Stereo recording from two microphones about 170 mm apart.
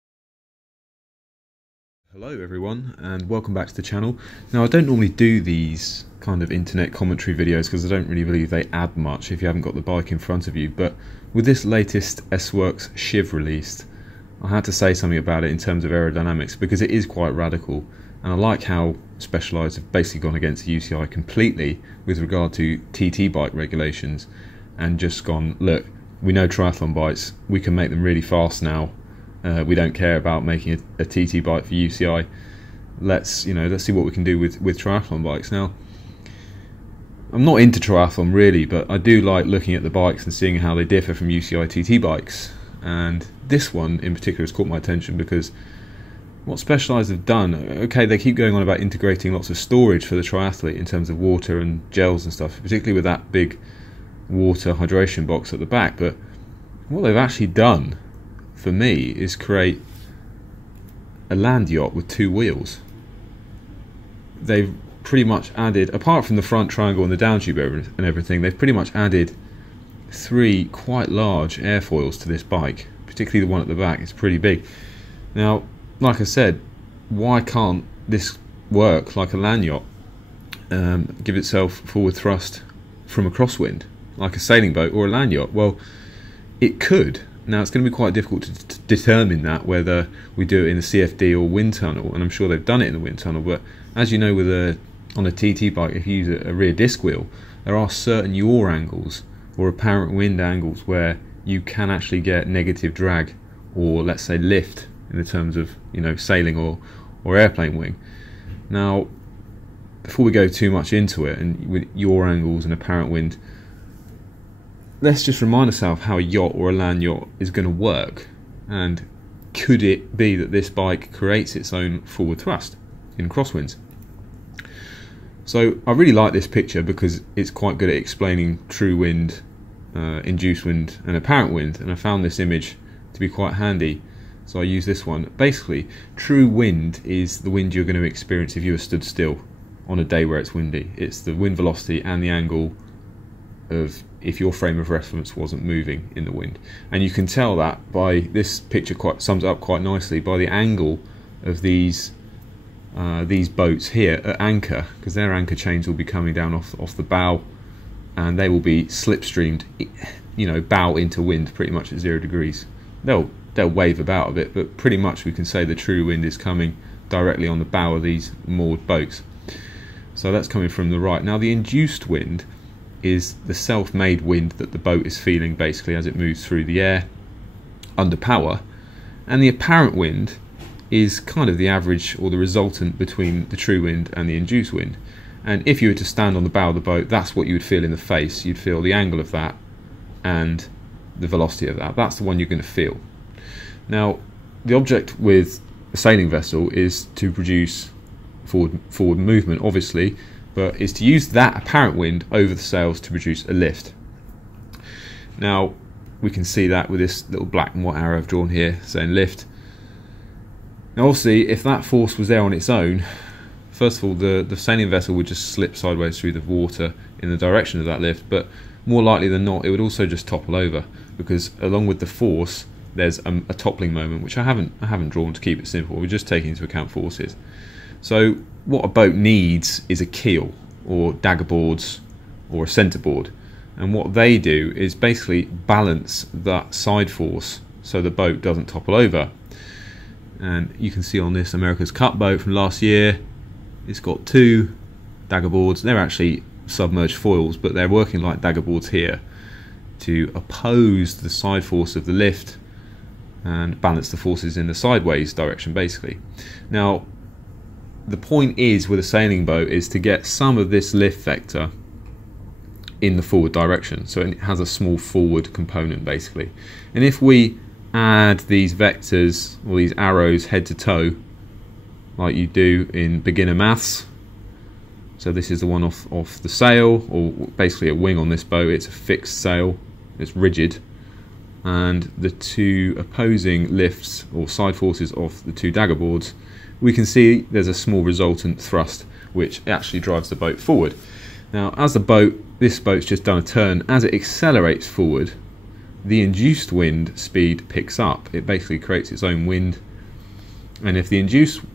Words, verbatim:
Hello everyone and welcome back to the channel. Now I don't normally do these kind of internet commentary videos because I don't really believe they add much if you haven't got the bike in front of you, but with this latest S-Works Shiv released I had to say something about it in terms of aerodynamics because it is quite radical, and I like how Specialized have basically gone against the U C I completely with regard to T T bike regulations and just gone, look, we know triathlon bikes, we can make them really fast now. Uh, we don't care about making a, a T T bike for U C I. Let's, you know, let's see what we can do with with triathlon bikes. Now, I'm not into triathlon really, but I do like looking at the bikes and seeing how they differ from U C I T T bikes. And this one in particular has caught my attention because what Specialized have done, okay, they keep going on about integrating lots of storage for the triathlete in terms of water and gels and stuff, particularly with that big water hydration box at the back. But what they've actually done for me is create a land yacht with two wheels. They've pretty much added, apart from the front triangle and the down tube and everything, they've pretty much added three quite large airfoils to this bike, particularly the one at the back. It's pretty big. Now, like I said, why can't this work like a land yacht, um, give itself forward thrust from a crosswind like a sailing boat or a land yacht? Well, it could. Now it's going to be quite difficult to, to determine that, whether we do it in a C F D or wind tunnel, and I'm sure they've done it in the wind tunnel, but as you know, with a on a T T bike, if you use a, a rear disc wheel, there are certain yaw angles or apparent wind angles where you can actually get negative drag, or let's say lift, in the terms of, you know, sailing or, or airplane wing. Now, before we go too much into it, and with yaw angles and apparent wind, let's just remind ourselves how a yacht or a land yacht is going to work, and could it be that this bike creates its own forward thrust in crosswinds? So I really like this picture because it's quite good at explaining true wind, uh, induced wind and apparent wind, and I found this image to be quite handy, so I use this one. Basically, true wind is the wind you're going to experience if you were stood still on a day where it's windy. It's the wind velocity and the angle of if your frame of reference wasn't moving in the wind, and you can tell that by this picture. Quite sums it up quite nicely by the angle of these uh, these boats here at anchor, because their anchor chains will be coming down off, off the bow, and they will be slipstreamed, you know, bow into wind pretty much at zero degrees. They'll, they'll wave about a bit, but pretty much we can say the true wind is coming directly on the bow of these moored boats. So that's coming from the right. Now the induced wind is the self-made wind that the boat is feeling basically as it moves through the air under power, and the apparent wind is kind of the average or the resultant between the true wind and the induced wind. And if you were to stand on the bow of the boat, that's what you would feel in the face. You'd feel the angle of that and the velocity of that. That's the one you're going to feel. Now the object with a sailing vessel is to produce forward, forward movement, obviously, but is to use that apparent wind over the sails to produce a lift. Now we can see that with this little black and white arrow I've drawn here saying lift. Now obviously if that force was there on its own, first of all the, the sailing vessel would just slip sideways through the water in the direction of that lift, but more likely than not it would also just topple over, because along with the force there's a, a toppling moment, which I haven't, I haven't drawn to keep it simple. We're just taking into account forces. So what a boat needs is a keel or dagger boards or a centerboard, and what they do is basically balance that side force so the boat doesn't topple over. And you can see on this America's Cup boat from last year, it's got two dagger boards. They're actually submerged foils, but they're working like dagger boards here to oppose the side force of the lift and balance the forces in the sideways direction basically. Now the point is with a sailing boat is to get some of this lift vector in the forward direction, so it has a small forward component basically. And if we add these vectors or these arrows head to toe like you do in beginner maths, so this is the one off, off the sail, or basically a wing on this boat. It's a fixed sail, it's rigid, and the two opposing lifts or side forces of the two dagger boards, we can see there's a small resultant thrust which actually drives the boat forward. Now as the boat, this boat's just done a turn, as it accelerates forward, the induced wind speed picks up. It basically creates its own wind, and if the induced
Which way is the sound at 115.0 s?
20° right (ahead or behind).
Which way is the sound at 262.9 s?
Centre (ahead or behind).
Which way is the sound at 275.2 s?
Centre (ahead or behind).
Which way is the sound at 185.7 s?
Centre (ahead or behind).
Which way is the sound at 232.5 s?
5° right (ahead or behind).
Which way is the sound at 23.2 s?
Centre (ahead or behind).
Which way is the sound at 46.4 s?
Centre (ahead or behind).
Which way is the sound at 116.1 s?
Centre (ahead or behind).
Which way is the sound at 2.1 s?
Centre (ahead or behind).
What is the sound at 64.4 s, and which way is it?
Speech, centre (ahead or behind).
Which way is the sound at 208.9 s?
Centre (ahead or behind).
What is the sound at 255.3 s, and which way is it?
Speech, centre (ahead or behind).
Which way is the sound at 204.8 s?
Centre (ahead or behind).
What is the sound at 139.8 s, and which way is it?
Speech, centre (ahead or behind).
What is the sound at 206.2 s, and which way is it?
Speech, centre (ahead or behind).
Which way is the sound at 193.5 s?
5° right (ahead or behind).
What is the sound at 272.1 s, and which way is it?
Speech, centre (ahead or behind).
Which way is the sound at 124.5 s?
Centre (ahead or behind).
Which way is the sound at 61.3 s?
Centre (ahead or behind).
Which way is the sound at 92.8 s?
5° right (ahead or behind).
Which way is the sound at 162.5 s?
5° right (ahead or behind).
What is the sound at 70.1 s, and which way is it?
Speech, centre (ahead or behind).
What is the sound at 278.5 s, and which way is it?
Speech, centre (ahead or behind).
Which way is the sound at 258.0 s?
Centre (ahead or behind).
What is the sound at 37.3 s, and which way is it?
Speech, centre (ahead or behind).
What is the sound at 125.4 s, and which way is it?
Speech, centre (ahead or behind).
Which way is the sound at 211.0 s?
5° right (ahead or behind).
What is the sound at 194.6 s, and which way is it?
Speech, centre (ahead or behind).